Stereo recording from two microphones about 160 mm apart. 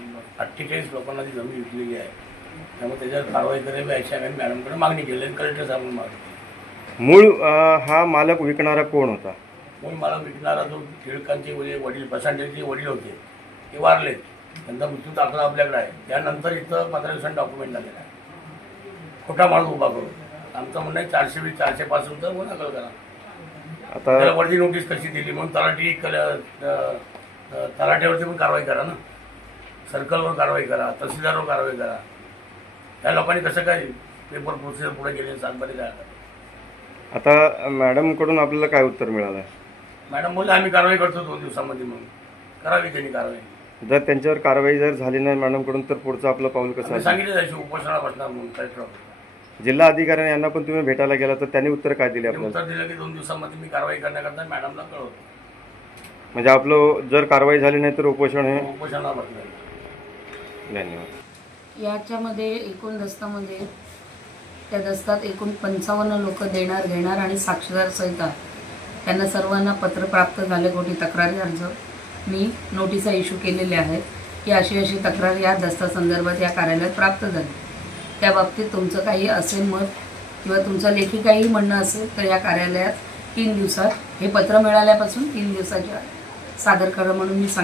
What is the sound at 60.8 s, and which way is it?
A man's voice, 15° right (ahead or behind).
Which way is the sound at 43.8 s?
15° right (ahead or behind).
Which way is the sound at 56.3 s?
15° right (ahead or behind).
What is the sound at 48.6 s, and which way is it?
A man's voice, 10° right (ahead or behind).